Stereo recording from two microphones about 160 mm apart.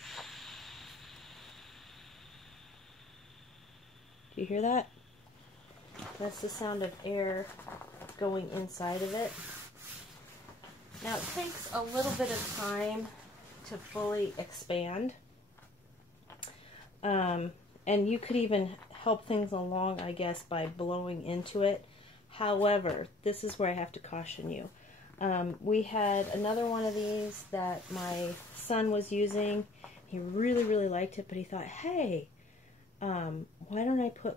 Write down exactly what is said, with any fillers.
Do you hear that? That's the sound of air going inside of it. Now it takes a little bit of time to fully expand. Um, and you could even help things along, I guess, by blowing into it. However, this is where I have to caution you. Um, we had another one of these that my son was using. He really, really liked it, but he thought, hey, um, why don't I put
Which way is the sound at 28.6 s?
45° left (ahead or behind).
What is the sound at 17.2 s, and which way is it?
Speech, 45° left (ahead or behind).